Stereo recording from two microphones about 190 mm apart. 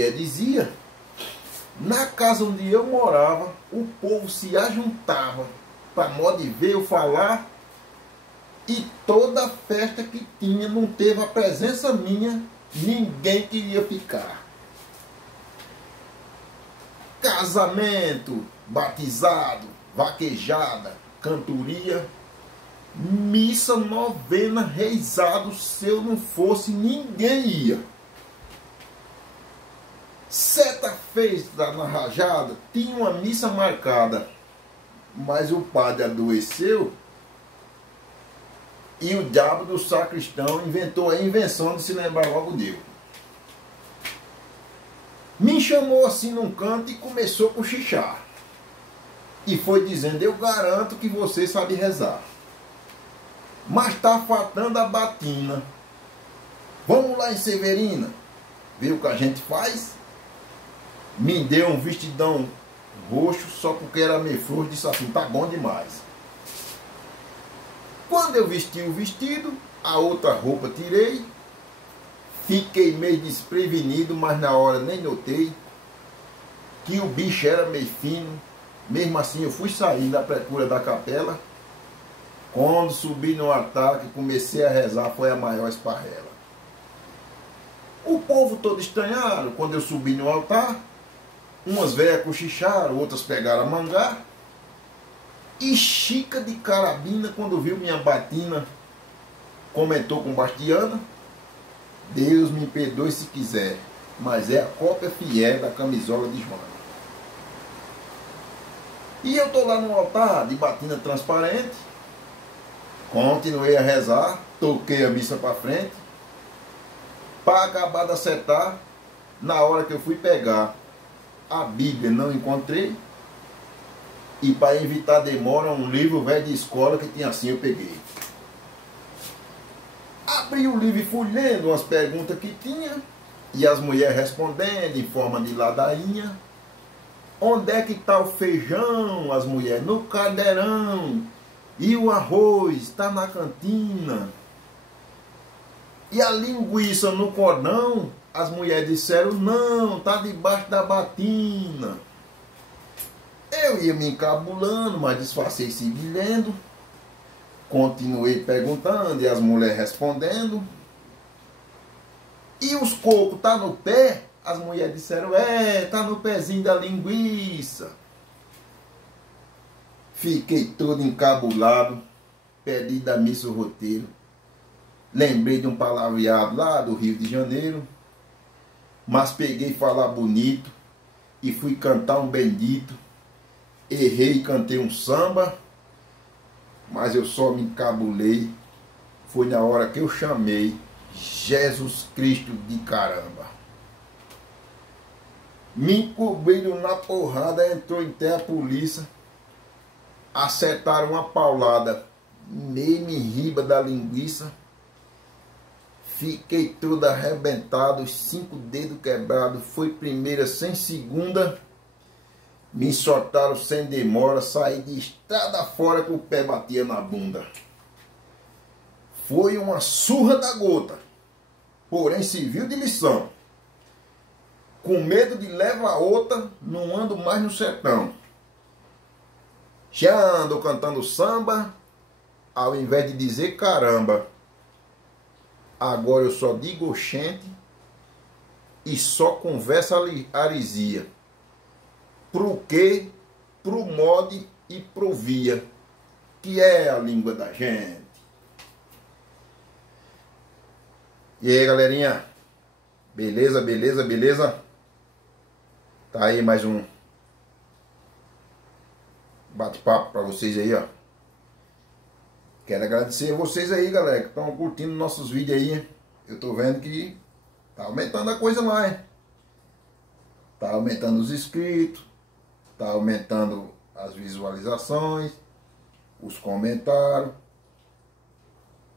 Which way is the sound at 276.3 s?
10° right (ahead or behind).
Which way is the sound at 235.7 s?
20° right (ahead or behind).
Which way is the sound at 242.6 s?
20° right (ahead or behind).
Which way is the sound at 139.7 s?
20° right (ahead or behind).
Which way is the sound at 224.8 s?
20° right (ahead or behind).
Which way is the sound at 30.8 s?
20° right (ahead or behind).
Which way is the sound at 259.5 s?
20° right (ahead or behind).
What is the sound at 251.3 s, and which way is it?
Speech, 20° right (ahead or behind).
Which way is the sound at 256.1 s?
20° right (ahead or behind).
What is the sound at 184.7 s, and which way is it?
Speech, 20° right (ahead or behind).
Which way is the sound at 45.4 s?
15° right (ahead or behind).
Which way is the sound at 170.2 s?
20° right (ahead or behind).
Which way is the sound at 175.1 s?
15° right (ahead or behind).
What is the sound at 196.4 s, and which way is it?
Speech, 15° right (ahead or behind).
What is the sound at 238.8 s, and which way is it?
Speech, 20° right (ahead or behind).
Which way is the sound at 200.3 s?
20° right (ahead or behind).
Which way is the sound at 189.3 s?
20° right (ahead or behind).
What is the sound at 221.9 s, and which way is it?
Speech, 20° right (ahead or behind).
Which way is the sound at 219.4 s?
20° right (ahead or behind).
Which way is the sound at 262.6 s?
15° right (ahead or behind).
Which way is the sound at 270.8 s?
15° right (ahead or behind).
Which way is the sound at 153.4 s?
15° right (ahead or behind).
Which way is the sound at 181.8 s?
20° right (ahead or behind).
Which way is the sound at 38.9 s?
15° right (ahead or behind).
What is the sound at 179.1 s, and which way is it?
Speech, 20° right (ahead or behind).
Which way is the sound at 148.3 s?
15° right (ahead or behind).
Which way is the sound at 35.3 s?
15° right (ahead or behind).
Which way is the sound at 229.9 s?
20° right (ahead or behind).